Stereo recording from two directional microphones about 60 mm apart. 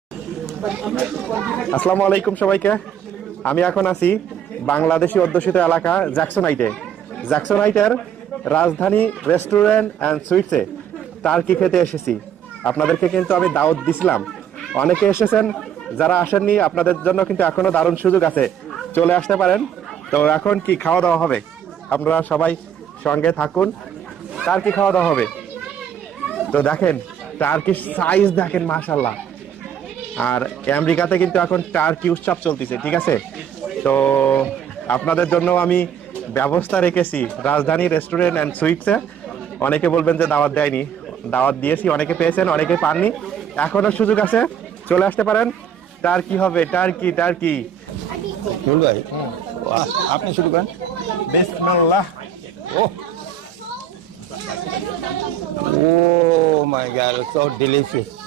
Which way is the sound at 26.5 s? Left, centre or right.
Left.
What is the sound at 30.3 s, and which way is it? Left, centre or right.
A man's voice, left.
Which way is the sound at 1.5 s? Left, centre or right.
Centre.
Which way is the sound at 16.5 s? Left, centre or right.
Left.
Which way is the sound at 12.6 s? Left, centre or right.
Left.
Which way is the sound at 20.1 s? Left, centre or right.
Left.